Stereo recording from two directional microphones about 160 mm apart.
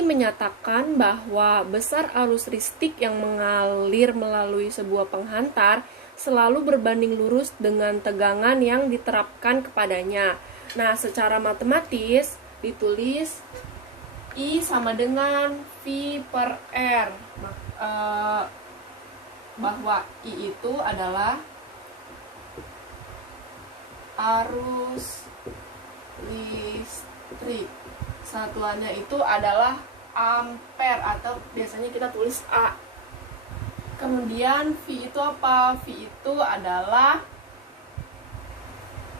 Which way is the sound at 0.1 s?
75° right (ahead or behind).